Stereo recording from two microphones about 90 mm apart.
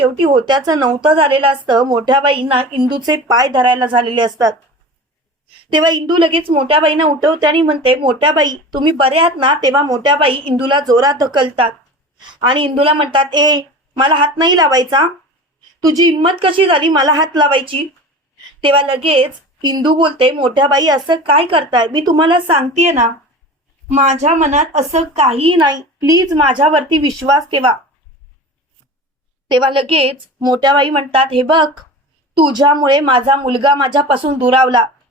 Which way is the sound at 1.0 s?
80° right.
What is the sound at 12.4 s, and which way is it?
A woman's voice, 60° right (ahead or behind).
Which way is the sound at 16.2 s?
70° right (ahead or behind).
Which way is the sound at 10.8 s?
45° right (ahead or behind).